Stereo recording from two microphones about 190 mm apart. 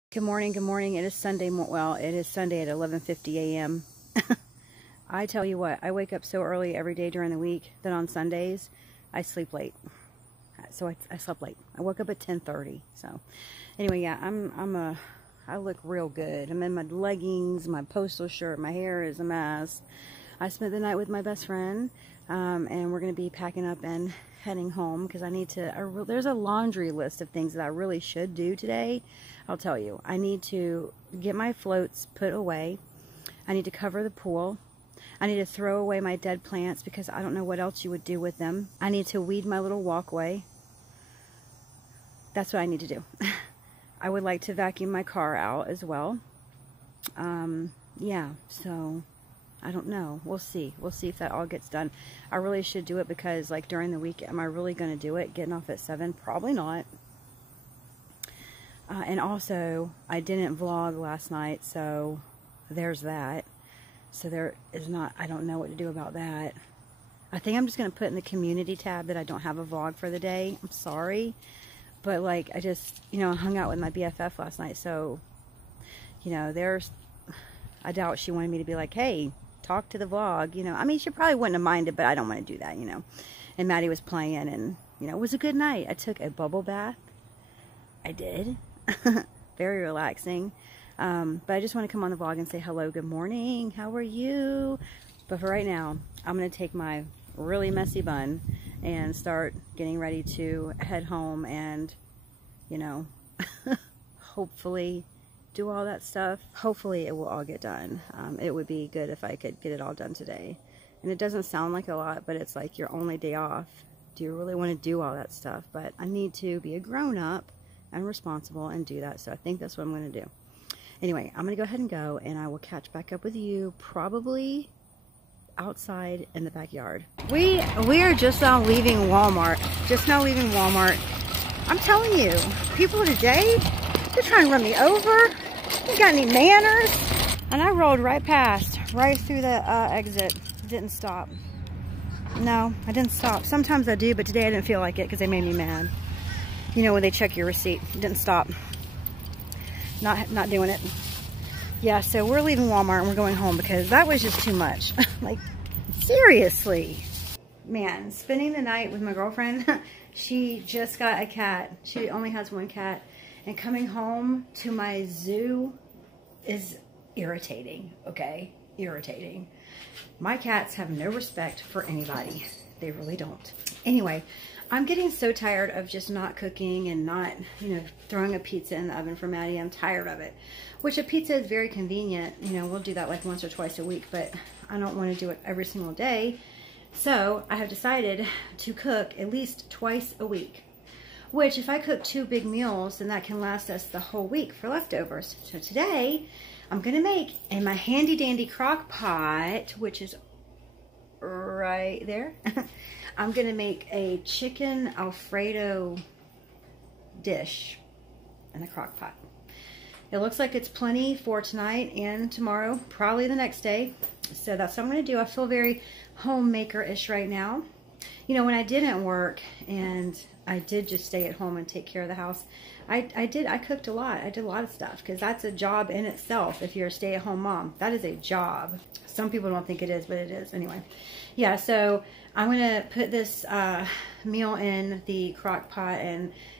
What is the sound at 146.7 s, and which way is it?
Speech, 15° right (ahead or behind).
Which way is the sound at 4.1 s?
10° right (ahead or behind).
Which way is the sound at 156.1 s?
15° right (ahead or behind).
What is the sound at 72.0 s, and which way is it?
Speech, 10° right (ahead or behind).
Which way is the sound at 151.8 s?
10° right (ahead or behind).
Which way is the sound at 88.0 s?
10° right (ahead or behind).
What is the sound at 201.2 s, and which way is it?
A woman's voice, centre (ahead or behind).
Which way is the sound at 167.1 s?
15° right (ahead or behind).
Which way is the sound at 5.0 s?
5° right (ahead or behind).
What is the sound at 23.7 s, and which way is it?
Speech, 5° right (ahead or behind).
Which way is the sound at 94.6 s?
10° right (ahead or behind).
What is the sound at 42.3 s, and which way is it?
Speech, 10° right (ahead or behind).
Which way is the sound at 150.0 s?
10° right (ahead or behind).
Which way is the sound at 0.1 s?
5° right (ahead or behind).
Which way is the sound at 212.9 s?
20° right (ahead or behind).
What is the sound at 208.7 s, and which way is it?
Speech, 20° right (ahead or behind).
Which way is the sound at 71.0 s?
10° right (ahead or behind).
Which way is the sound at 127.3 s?
10° right (ahead or behind).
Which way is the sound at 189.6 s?
25° right (ahead or behind).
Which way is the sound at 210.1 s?
25° right (ahead or behind).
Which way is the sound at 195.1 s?
25° right (ahead or behind).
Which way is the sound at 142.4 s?
15° right (ahead or behind).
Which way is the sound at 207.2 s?
15° right (ahead or behind).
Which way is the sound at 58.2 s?
10° right (ahead or behind).